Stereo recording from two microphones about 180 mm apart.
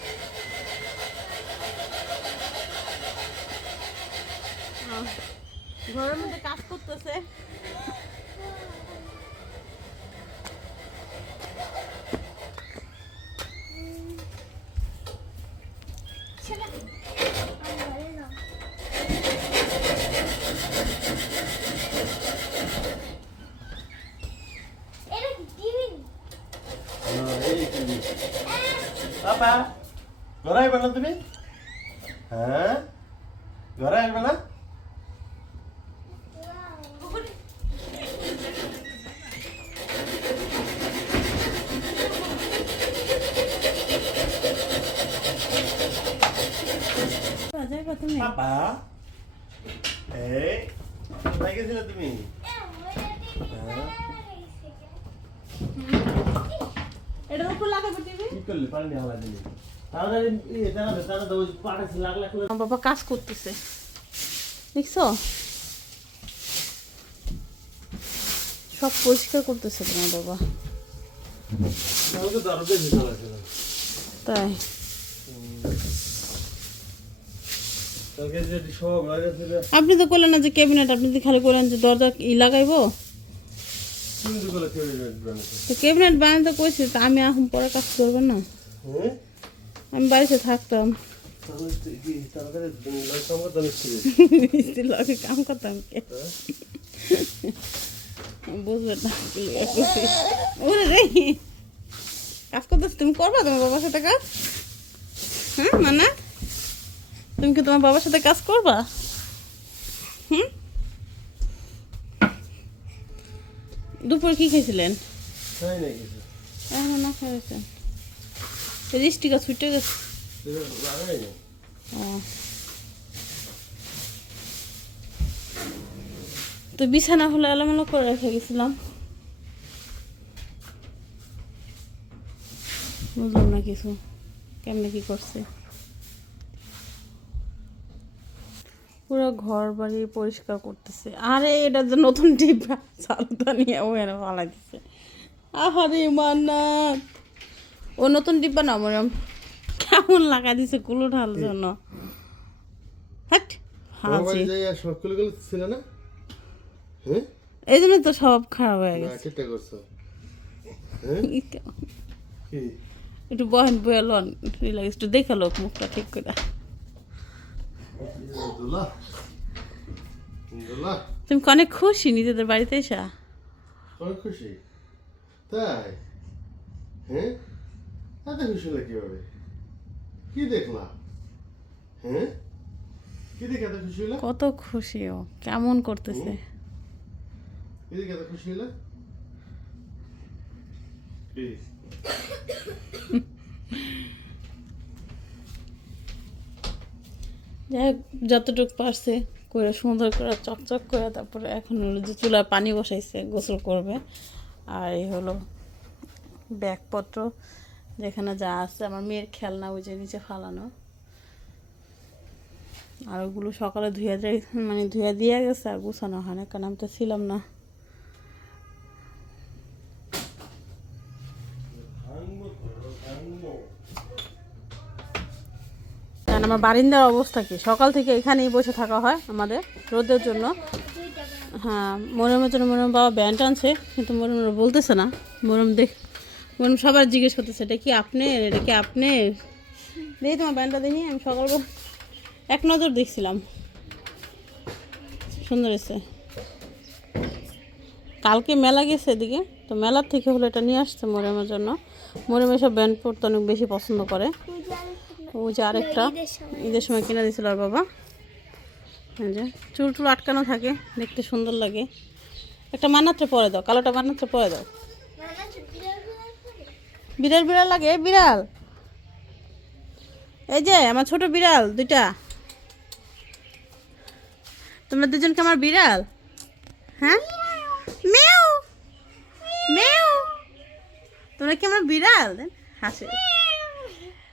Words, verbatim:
ঘরের মধ্যে কাজ করতেছে। পাপা ঘরে আসবে না তুমি? হ্যাঁ ঘরে আসবে না? পাপা এই কোথায় গেছিলে তুমি? এটা তো খোলা থাকবে টিভি কি করলে পানি হাওয়া দিলে তাহলে এটা না তাহলে তো পাটাছে লাগ লাগ করে বাবা কাজ করতেছে দেখছো সব পরিষ্কার করতেছে তোমার বাবা আমাকে দরজা দিতে আছে তাই তাকে যে সব লাগাইছিল আপনি তো কইলেন না যে ক্যাবিনেট আপনি তো খালি কইলেন যে দরজা ই লাগাইবো কিন্তু কইলে ক্যাবিনেট বানাতে তো ক্যাবিনেট বানাতে কইছি তো আমি এখন পরে কাজ করব না হ্যাঁ আমি বাড়িতে থাকতাম তাহলে কি তাড়াতাড়ি লাইট কাম করতে নিছি মিস্ত্রি লাগে কাম করতাম কে বুঝবে না ওরে রে কাজ করতে তুমি করবা তোমার বাবার সাথে কাজ হ্যাঁ মানা তুমি কি তোমার বাবার সাথে কাজ করবা হুম দুপুর কি খেয়েছিলেন খাই নাই কিছু এখন না খাইছেন রিস্টিকা ছুটে গেছে লাগাই না তো বিছানা হলে এলোমেলো করে রেখে গেছিলাম বুঝলাম না কিছু কেমনে কি করছে পুরো ঘর বাড়ি পরিষ্কার করতেছে আরে এটা যে নতুন ডিব্বা চালুটা নিয়ে ও এনে ফালাই দিচ্ছে আহারে মান্নাত ও নতুন ডিব্বা না মরম কেমন লাগা দিছে কুলো ঢাল জন্য হাট হাজি যাই সব কুলো কুলো ছিল না হ্যাঁ এইজন্য তো সব খারাপ হয়ে গেছে না কেটে করছো হ্যাঁ কি একটু বহেন বলন রিল্যাক্স একটু দেখালো মুখটা ঠিক করে তুমি অনেক খুশি নিজেদের বাড়িতে এসে অনেক খুশি তাই হ্যাঁ এত খুশি হলে কিভাবে কি দেখলা হ্যাঁ কি দেখে এত খুশি হলো কত খুশি ও কেমন করতেছে কি দেখে এত খুশি হলো কি যাই যতটুকু পারছে করে সুন্দর করে চকচক করে তারপরে এখন হলো যে চুলায় পানি বসাইছে গোসল করবে আর এই হলো ব্যাগপত্র যেখানে যা আছে আমার মেয়ের খেলনা ওই যে নিচে ফালানো আর ওগুলো সকালে ধুয়ে যাই মানে ধুয়ে দিয়ে গেছে আর গুছানো হয় না কারণ আমি তো ছিলাম না আমার বারিন্দার অবস্থা কি সকাল থেকে এখানেই বসে থাকা হয় আমাদের রোদের জন্য হ্যাঁ মরমের জন্য মরম বাবা ব্যান্ড আনছে কিন্তু মরম বলতেছে না মরম দেখ মরম সবার জিজ্ঞেস করতেছে এটা কি আপনি এটা কি আপনি দেখি তোমার ব্যান্ডটা দেখি আমি সকাল এক নজর দেখছিলাম সুন্দর এসে কালকে মেলা গেছে এদিকে তো মেলার থেকে হলো এটা নিয়ে আসছে মরমের জন্য মরম এসব ব্যান্ড পরতে অনেক বেশি পছন্দ করে ওই যে আরেকটা ঈদের সময় কিনে দিয়েছিল আর বাবা যে চুল টুল আটকানো থাকে দেখতে সুন্দর লাগে একটা মান্নাত্রে পরে দাও কালোটা মান্নাত্রে পরে দাও বিড়াল বিড়াল লাগে বিড়াল এই যে আমার ছোট বিড়াল দুইটা তোমরা দুজনকে আমার বিড়াল হ্যাঁ মেও মেও তোমরা কি আমার বিড়াল হাসে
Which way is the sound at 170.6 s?
30° left (ahead or behind).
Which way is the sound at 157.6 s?
50° left (ahead or behind).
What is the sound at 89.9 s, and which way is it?
Speech, 45° left (ahead or behind).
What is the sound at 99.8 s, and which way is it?
Speech, 60° left (ahead or behind).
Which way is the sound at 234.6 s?
60° left (ahead or behind).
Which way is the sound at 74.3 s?
20° left (ahead or behind).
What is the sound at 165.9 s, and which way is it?
Speech, 40° left (ahead or behind).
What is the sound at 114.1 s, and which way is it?
Speech, 55° left (ahead or behind).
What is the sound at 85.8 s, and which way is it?
Speech, 55° left (ahead or behind).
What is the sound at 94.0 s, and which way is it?
Speech, 45° left (ahead or behind).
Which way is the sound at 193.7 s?
35° left (ahead or behind).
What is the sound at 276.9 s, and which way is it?
Cat, 15° left (ahead or behind).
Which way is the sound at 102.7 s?
55° left (ahead or behind).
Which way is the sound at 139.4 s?
15° left (ahead or behind).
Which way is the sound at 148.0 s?
25° left (ahead or behind).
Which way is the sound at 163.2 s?
45° left (ahead or behind).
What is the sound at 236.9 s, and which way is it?
A woman's voice, 55° left (ahead or behind).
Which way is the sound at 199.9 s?
35° left (ahead or behind).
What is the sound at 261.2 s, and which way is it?
A woman's voice, 30° left (ahead or behind).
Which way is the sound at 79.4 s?
45° left (ahead or behind).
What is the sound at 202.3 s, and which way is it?
Speech, 25° left (ahead or behind).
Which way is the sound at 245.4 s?
35° left (ahead or behind).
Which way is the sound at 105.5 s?
60° left (ahead or behind).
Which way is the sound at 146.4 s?
35° left (ahead or behind).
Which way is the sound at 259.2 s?
25° left (ahead or behind).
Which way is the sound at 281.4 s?
15° left (ahead or behind).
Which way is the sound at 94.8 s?
55° left (ahead or behind).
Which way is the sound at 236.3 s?
55° left (ahead or behind).